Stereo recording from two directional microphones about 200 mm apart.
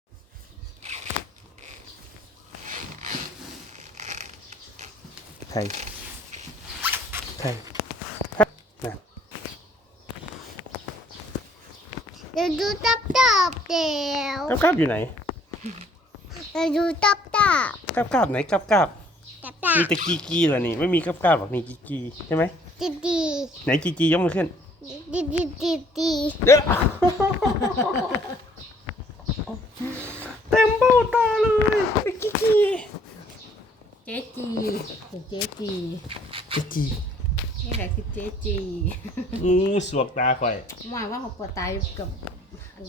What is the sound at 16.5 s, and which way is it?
A child's voice, 5° left (ahead or behind).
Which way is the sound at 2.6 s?
40° right (ahead or behind).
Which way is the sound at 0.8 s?
35° right (ahead or behind).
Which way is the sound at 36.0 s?
25° right (ahead or behind).